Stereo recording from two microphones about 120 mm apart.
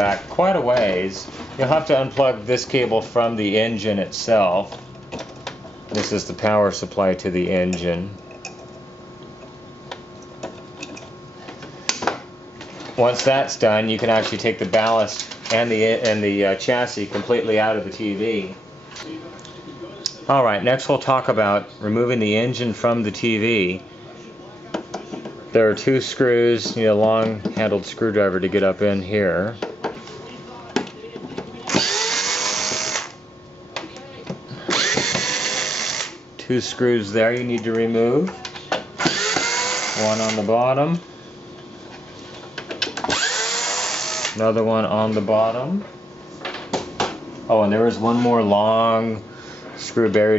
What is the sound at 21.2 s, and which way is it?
Speech, 20° left (ahead or behind).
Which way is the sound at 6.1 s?
20° left (ahead or behind).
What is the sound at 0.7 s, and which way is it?
Speech, 5° left (ahead or behind).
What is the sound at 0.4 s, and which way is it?
Speech, 15° left (ahead or behind).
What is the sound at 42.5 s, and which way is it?
Drill, 5° left (ahead or behind).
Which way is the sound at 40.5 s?
15° left (ahead or behind).